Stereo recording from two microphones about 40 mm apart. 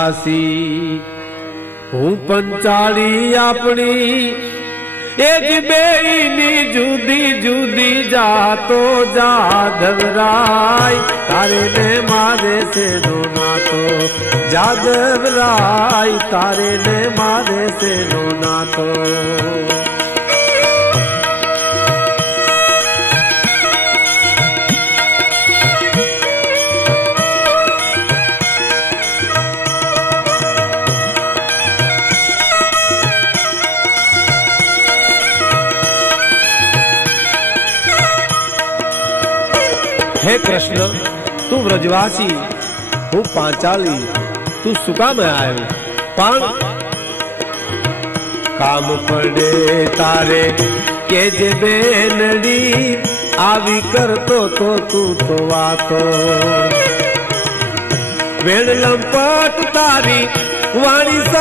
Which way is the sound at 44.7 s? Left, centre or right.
Left.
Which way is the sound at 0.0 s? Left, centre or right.
Left.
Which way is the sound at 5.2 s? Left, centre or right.
Left.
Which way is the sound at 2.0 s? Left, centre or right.
Left.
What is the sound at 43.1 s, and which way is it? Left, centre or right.
Speech, left.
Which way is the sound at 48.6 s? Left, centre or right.
Left.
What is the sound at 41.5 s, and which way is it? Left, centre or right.
Speech, left.